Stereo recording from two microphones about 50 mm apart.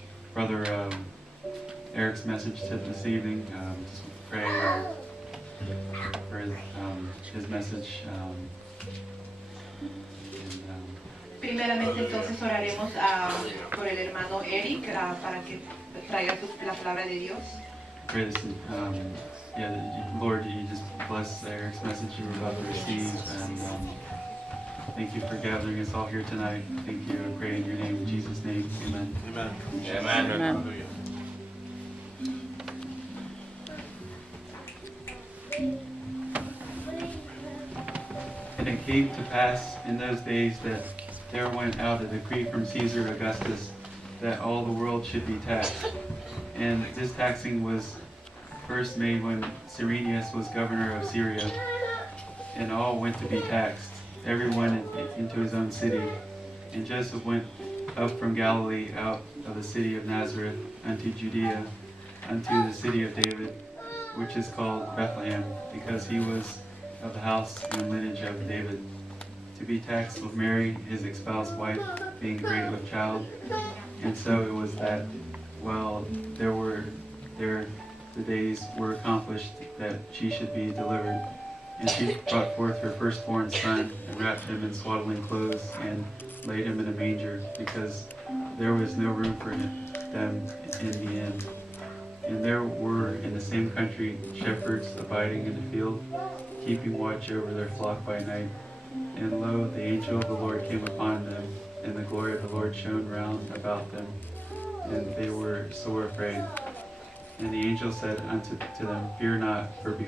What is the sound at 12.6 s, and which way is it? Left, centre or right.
Speech, centre.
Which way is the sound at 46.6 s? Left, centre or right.
Left.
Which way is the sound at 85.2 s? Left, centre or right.
Left.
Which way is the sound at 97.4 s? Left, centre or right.
Centre.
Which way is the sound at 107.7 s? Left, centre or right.
Centre.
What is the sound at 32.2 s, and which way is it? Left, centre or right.
Music, centre.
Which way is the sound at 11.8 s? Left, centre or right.
Left.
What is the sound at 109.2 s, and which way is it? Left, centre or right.
Speech, centre.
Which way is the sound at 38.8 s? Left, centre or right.
Centre.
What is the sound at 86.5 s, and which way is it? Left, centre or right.
Speech, centre.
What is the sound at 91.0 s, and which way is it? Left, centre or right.
Speech, left.